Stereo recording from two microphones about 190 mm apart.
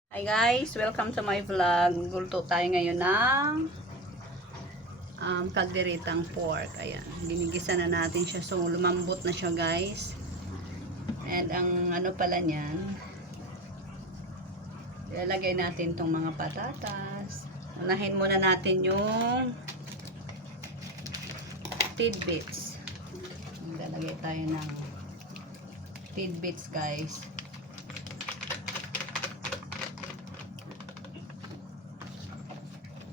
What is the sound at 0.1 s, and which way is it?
Speech, 5° left (ahead or behind).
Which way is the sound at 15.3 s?
50° right (ahead or behind).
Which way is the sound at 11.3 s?
45° right (ahead or behind).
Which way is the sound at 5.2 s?
70° right (ahead or behind).